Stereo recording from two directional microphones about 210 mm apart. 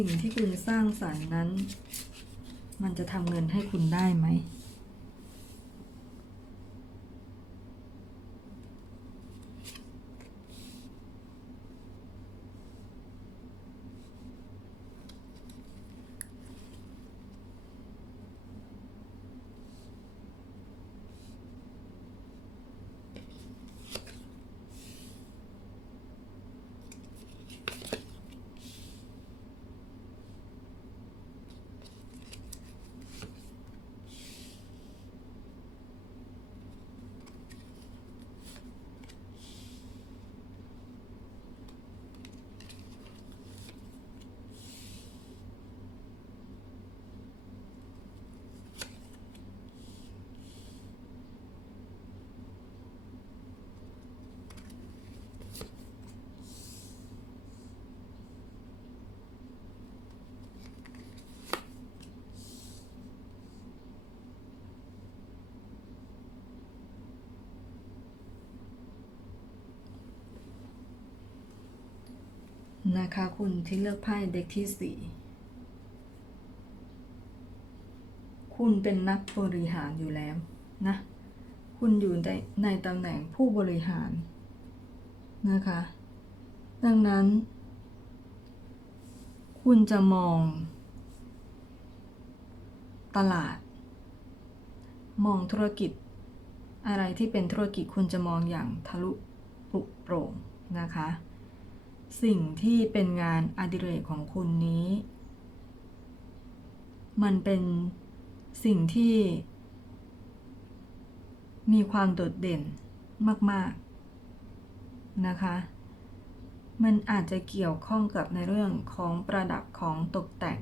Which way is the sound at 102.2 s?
5° left (ahead or behind).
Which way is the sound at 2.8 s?
5° left (ahead or behind).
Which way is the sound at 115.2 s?
5° left (ahead or behind).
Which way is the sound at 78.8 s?
10° left (ahead or behind).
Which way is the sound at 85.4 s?
15° left (ahead or behind).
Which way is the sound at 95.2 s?
10° left (ahead or behind).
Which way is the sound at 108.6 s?
Centre (ahead or behind).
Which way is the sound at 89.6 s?
Centre (ahead or behind).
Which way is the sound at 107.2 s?
5° left (ahead or behind).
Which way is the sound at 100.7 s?
5° left (ahead or behind).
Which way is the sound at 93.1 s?
5° left (ahead or behind).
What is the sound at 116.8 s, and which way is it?
Speech, 5° left (ahead or behind).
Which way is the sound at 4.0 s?
15° right (ahead or behind).